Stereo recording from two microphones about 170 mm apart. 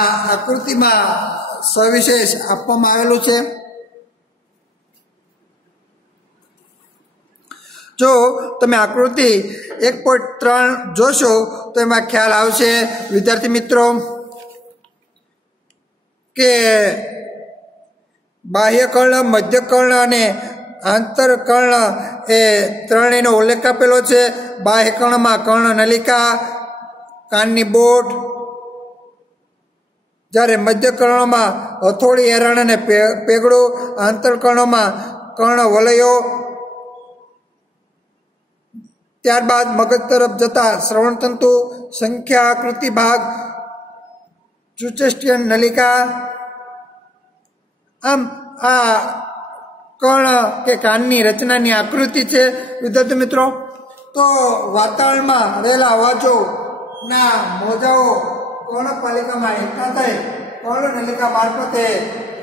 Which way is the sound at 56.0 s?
45° left (ahead or behind).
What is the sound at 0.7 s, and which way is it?
Speech, 65° left (ahead or behind).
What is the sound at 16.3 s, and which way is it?
Speech, centre (ahead or behind).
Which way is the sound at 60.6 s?
20° left (ahead or behind).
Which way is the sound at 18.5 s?
Centre (ahead or behind).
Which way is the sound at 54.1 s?
35° left (ahead or behind).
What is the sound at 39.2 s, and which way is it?
Speech, 5° left (ahead or behind).